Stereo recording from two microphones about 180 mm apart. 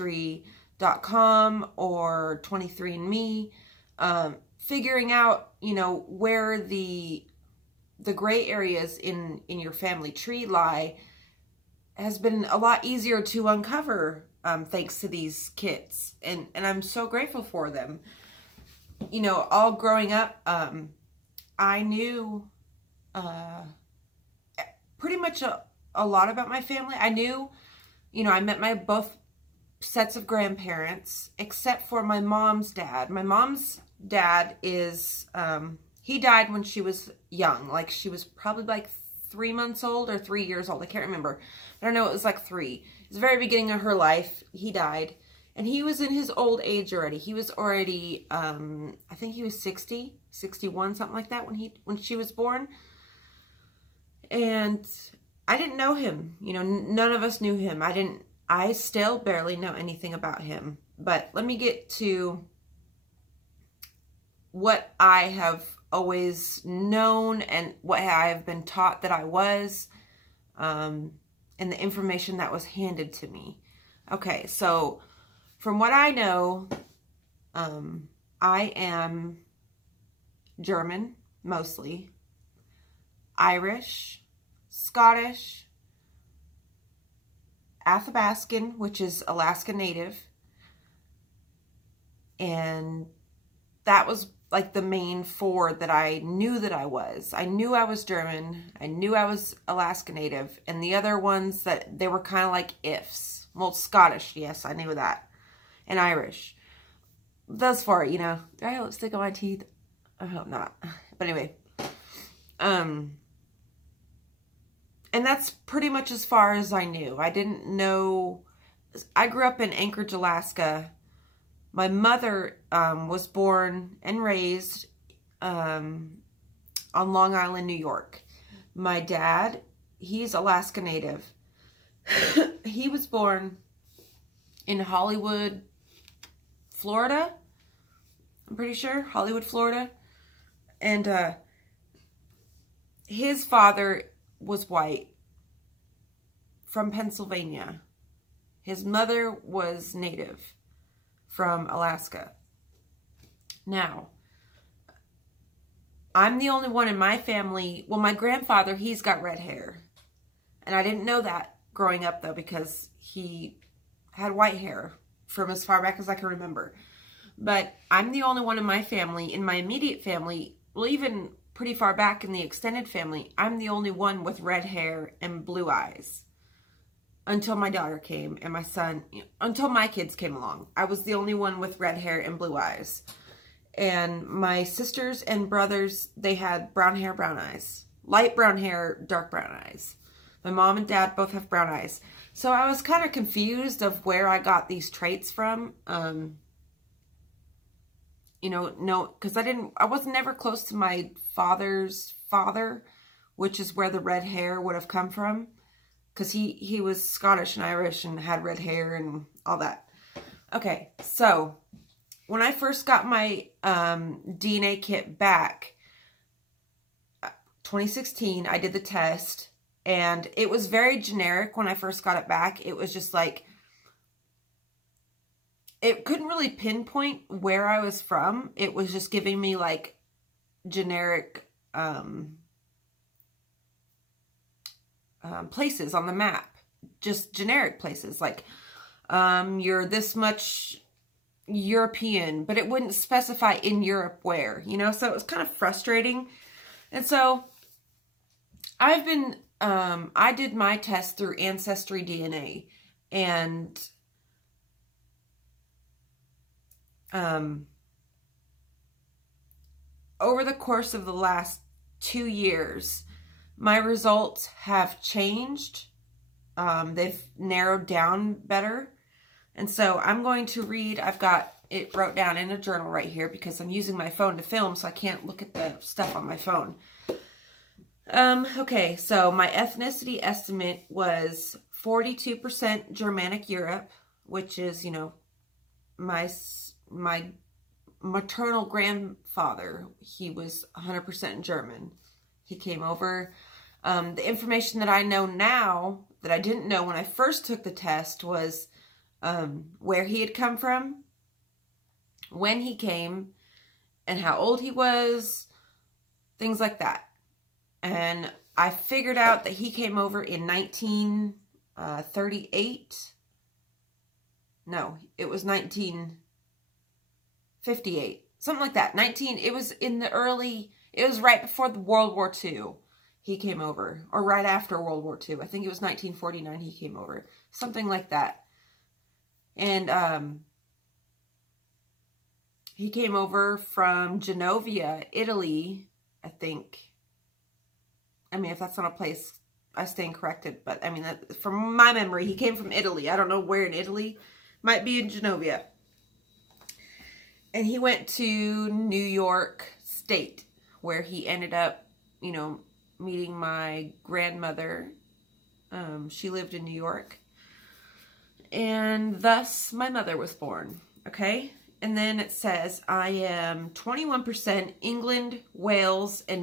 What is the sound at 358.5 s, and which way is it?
Speech, 10° right (ahead or behind).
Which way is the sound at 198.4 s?
10° right (ahead or behind).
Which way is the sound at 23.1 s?
15° right (ahead or behind).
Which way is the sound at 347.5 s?
15° right (ahead or behind).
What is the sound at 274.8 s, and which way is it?
A woman's voice, 15° right (ahead or behind).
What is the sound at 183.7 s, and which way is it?
Speech, 15° right (ahead or behind).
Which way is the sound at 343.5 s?
15° right (ahead or behind).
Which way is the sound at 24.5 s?
15° right (ahead or behind).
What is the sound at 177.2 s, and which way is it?
A woman's voice, 15° right (ahead or behind).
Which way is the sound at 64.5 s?
15° right (ahead or behind).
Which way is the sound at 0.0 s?
15° right (ahead or behind).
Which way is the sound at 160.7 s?
15° right (ahead or behind).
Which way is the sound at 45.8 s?
20° right (ahead or behind).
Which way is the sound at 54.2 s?
15° right (ahead or behind).